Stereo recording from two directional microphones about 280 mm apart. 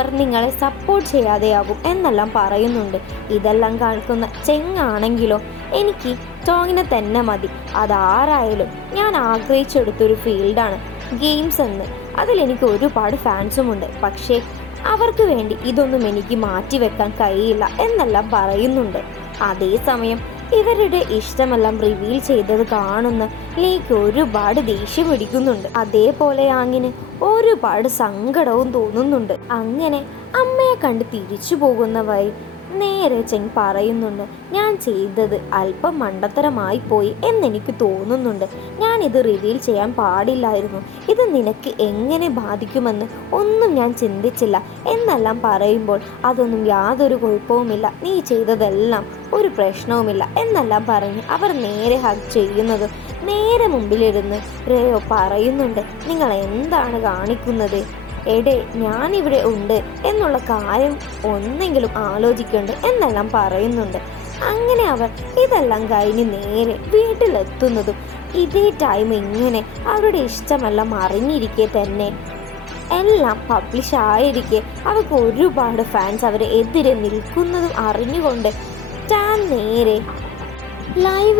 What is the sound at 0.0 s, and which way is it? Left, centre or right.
A woman's voice, left.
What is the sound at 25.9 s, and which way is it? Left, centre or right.
A woman's voice, left.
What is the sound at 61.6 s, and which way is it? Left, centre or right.
Speech, left.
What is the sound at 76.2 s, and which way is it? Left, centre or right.
Speech, centre.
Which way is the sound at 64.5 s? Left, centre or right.
Left.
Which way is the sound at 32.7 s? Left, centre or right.
Centre.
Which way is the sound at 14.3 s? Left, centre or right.
Left.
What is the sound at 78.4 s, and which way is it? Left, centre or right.
Speech, left.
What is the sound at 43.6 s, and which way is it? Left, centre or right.
A woman's voice, left.